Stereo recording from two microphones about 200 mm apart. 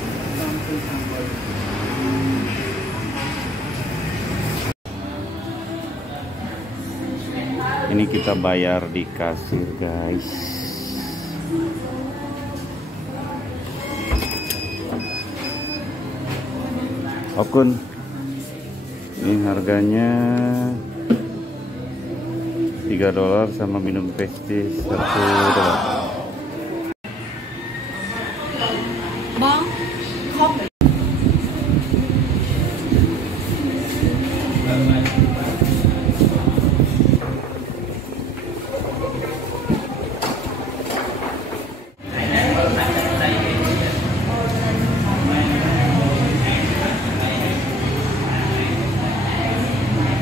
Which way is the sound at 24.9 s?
Centre (ahead or behind).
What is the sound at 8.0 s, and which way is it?
Speech, 10° left (ahead or behind).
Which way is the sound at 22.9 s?
5° left (ahead or behind).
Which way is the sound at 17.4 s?
15° left (ahead or behind).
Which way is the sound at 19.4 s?
10° left (ahead or behind).